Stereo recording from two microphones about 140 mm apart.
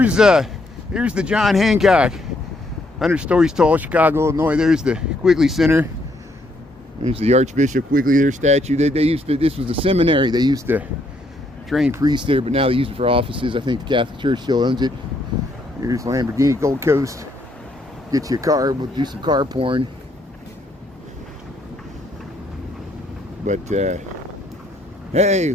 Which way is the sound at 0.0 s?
5° right (ahead or behind).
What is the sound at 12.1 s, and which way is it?
Speech, 35° right (ahead or behind).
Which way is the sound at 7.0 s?
50° right (ahead or behind).